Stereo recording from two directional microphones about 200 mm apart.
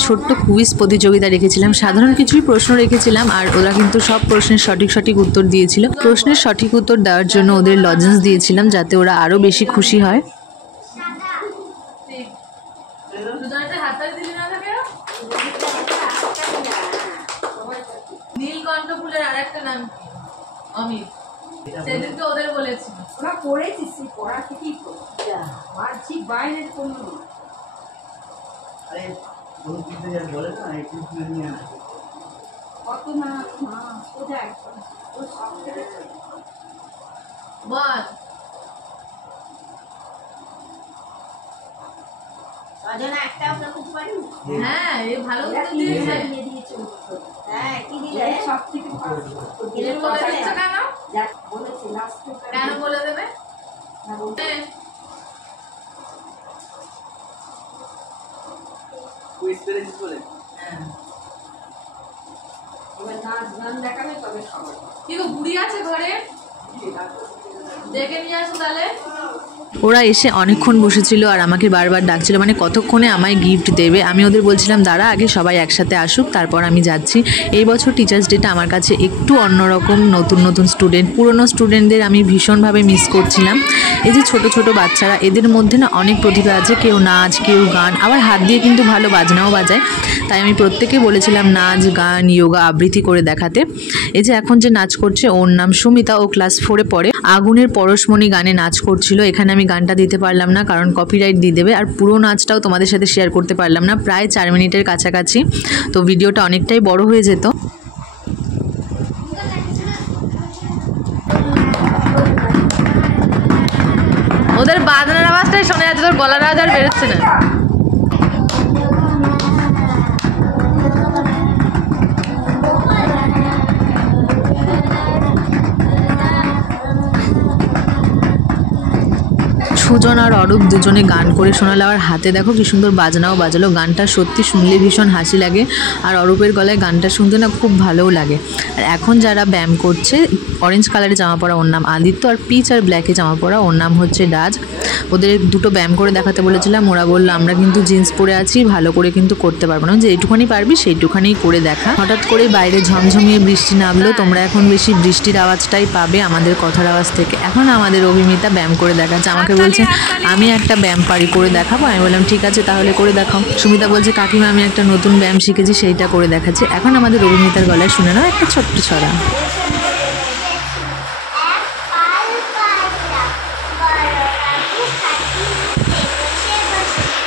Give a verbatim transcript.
ছোট্ট কুইজ প্রতিযোগিতা রেখেছিলাম, সাধারণ কিছুই প্রশ্ন রেখেছিলাম আর ওরা কিন্তু সব প্রশ্নের সঠিক সঠিক উত্তর দিয়েছিল। প্রশ্নের সঠিক উত্তর দেওয়ার জন্য ওদের লজেন্স দিয়েছিলাম যাতে ওরা আরও বেশি খুশি হয়। নীলকণ্ঠ ফুলের আরেকটা নাম কি? অমিত। সেদিনকে ওদের বলেছি ওরা পড়েছি, সে পড়া থেকেই মারছি বাইরে কোনো। আরে কোন কিছু যা বলে না একটু নিয়ে আসে কত না না ওটা একদম ও সব ছেড়ে বল। সাজানা একটা আমরা খুব পারি। হ্যাঁ এই ভালো করে দিয়েছে দিয়ে দিয়েছে। হ্যাঁ কি দিলে সব থেকে ভালো দিলে কথা কেন যা বলেছি লাস্ট কেন বলে দেবে না বলতে কুইজ পেরেছিস বলে। হ্যাঁ এবার নাচ গান দেখাবে তবে খাবার। কি গো বুড়ি আছে ঘরে? দেখে নিয়ে আসো তাহলে। ওরা এসে অনেকক্ষণ বসেছিল আর আমাকে বারবার ডাকছিল, মানে কতক্ষণে আমায় গিফট দেবে। আমি ওদের বলছিলাম দাঁড়া আগে সবাই একসাথে আসুক তারপর আমি যাচ্ছি। এই বছর টিচার্স ডেটা আমার কাছে একটু অন্যরকম, নতুন নতুন স্টুডেন্ট, পুরনো স্টুডেন্টদের আমি ভীষণভাবে মিস করছিলাম। এই যে ছোট ছোট বাচ্চারা, এদের মধ্যে না অনেক প্রতিভা আছে, কেউ নাচ কেউ গান, আবার হাত দিয়ে কিন্তু ভালো বাজনাও বাজায়। তাই আমি প্রত্যেকে বলেছিলাম নাচ গান যোগা আবৃত্তি করে দেখাতে। এই যে এখন যে নাচ করছে ওর নাম সুমিতা, ও ক্লাস ফোরে পড়ে। আগুনের পরশমণি গানে নাচ করছিল। এখানে আমি গানটা দিতে পারলাম না কারণ কপিরাইট দিয়ে দেবে, আর পুরো নাচটাও তোমাদের সাথে শেয়ার করতে পারলাম না, প্রায় চার মিনিটের কাছাকাছি, তো ভিডিওটা অনেকটাই বড় হয়ে যেত। ওদের বাজনার আওয়াজটাই শোনা যাচ্ছে, তোর গলার আওয়াজ আর বেরোচ্ছে না। সুজন আর অরূপ দুজনে গান করে শোনালো, আর হাতে দেখো কি সুন্দর বাজনাও বাজালো। গানটা সত্যি শুনলে ভীষণ হাসি লাগে, আর অরূপের গলায় গানটা শুনতে না খুব ভালোও লাগে। আর এখন যারা ব্যায়াম করছে, অরেঞ্জ কালারে জামা পরা ওর নাম আদিত্য, আর পিচ আর ব্ল্যাকে জামা পরা ওর নাম হচ্ছে রাজ। ওদের দুটো ব্যায়াম করে দেখাতে বলেছিলাম, ওরা বললো আমরা কিন্তু জিন্স পরে আছি, ভালো করে কিন্তু করতে পারবো না, যে এইটুখানি পারবি সেইটুখানি করে দেখা। হঠাৎ করে বাইরে ঝমঝমিয়ে বৃষ্টি নামলো, তোমরা এখন বেশি বৃষ্টির আওয়াজটাই পাবে আমাদের কথার আওয়াজ থেকে। এখন আমাদের অভিমিতা ব্যায়াম করে দেখাচ্ছে, আমাকে বলছে আমি একটা ব্যায়াম পারি করে দেখাবো। আমি বললাম ঠিক আছে তাহলে করে দেখাও। সুমিতা বলছে কাকিমা আমি একটা নতুন ব্যায়াম শিখেছি সেইটা করে দেখাচ্ছে। এখন আমাদের অভিমিতার গলায় শুনে নাও একটা ছোট্ট ছড়া।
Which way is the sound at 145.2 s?
55° left (ahead or behind).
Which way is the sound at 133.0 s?
55° left (ahead or behind).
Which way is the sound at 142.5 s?
55° left (ahead or behind).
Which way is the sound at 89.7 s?
55° left (ahead or behind).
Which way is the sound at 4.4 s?
55° left (ahead or behind).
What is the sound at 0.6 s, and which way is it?
Speech, 55° left (ahead or behind).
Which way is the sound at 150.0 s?
55° left (ahead or behind).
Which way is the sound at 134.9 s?
50° left (ahead or behind).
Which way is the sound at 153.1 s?
55° left (ahead or behind).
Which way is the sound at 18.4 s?
Centre (ahead or behind).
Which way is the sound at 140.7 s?
60° left (ahead or behind).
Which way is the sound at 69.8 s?
55° left (ahead or behind).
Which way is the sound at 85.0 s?
55° left (ahead or behind).